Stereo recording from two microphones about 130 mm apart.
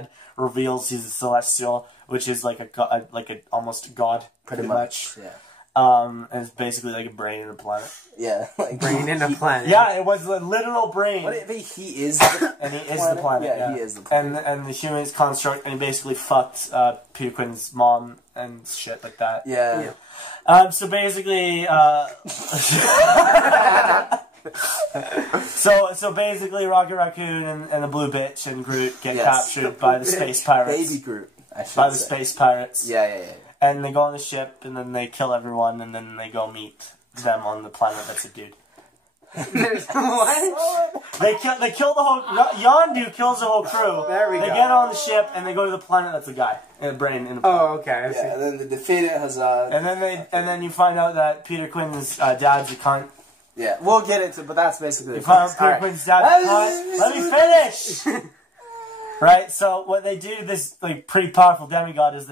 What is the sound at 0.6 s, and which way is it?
Speech, 40° left (ahead or behind).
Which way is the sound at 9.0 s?
15° left (ahead or behind).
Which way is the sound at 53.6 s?
25° right (ahead or behind).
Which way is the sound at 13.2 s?
35° left (ahead or behind).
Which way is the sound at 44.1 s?
15° left (ahead or behind).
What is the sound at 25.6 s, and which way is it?
A man's voice, 40° left (ahead or behind).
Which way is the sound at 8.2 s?
10° right (ahead or behind).